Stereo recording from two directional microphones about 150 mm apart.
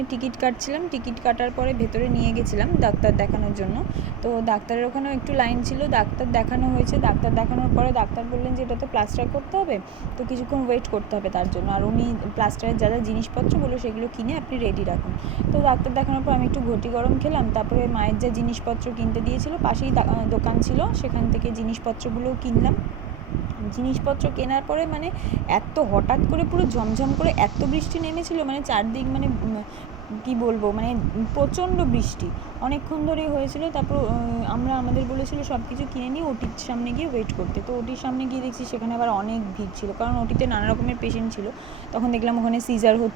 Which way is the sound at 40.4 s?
60° right (ahead or behind).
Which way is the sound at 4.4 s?
60° right (ahead or behind).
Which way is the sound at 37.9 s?
35° right (ahead or behind).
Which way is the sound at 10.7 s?
50° right (ahead or behind).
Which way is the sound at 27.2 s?
50° right (ahead or behind).